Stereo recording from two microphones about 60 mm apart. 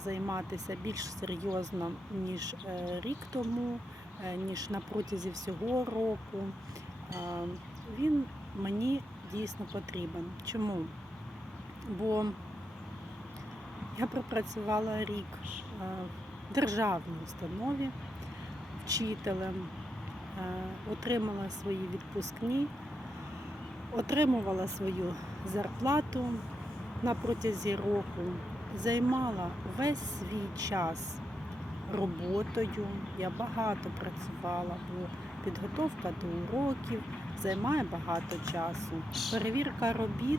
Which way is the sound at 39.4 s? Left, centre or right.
Right.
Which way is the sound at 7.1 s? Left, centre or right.
Right.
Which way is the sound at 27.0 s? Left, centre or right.
Right.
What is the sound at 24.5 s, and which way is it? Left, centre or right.
Speech, right.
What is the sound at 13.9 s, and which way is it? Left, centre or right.
Speech, right.